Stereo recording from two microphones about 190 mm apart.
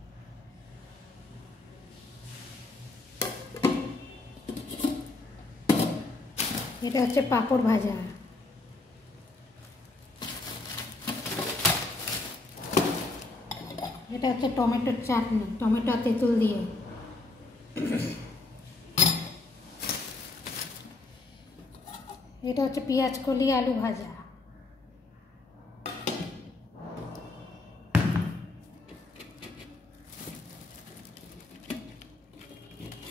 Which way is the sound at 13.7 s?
20° left (ahead or behind).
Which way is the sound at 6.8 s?
15° left (ahead or behind).